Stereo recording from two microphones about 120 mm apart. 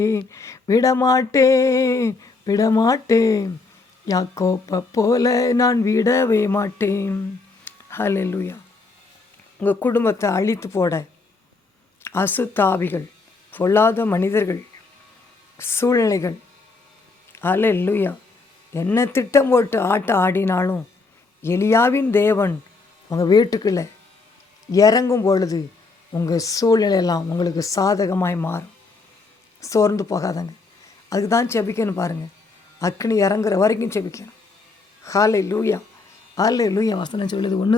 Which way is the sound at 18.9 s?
20° left (ahead or behind).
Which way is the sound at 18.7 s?
20° left (ahead or behind).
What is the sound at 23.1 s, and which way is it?
Speech, 30° left (ahead or behind).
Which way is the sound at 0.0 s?
25° left (ahead or behind).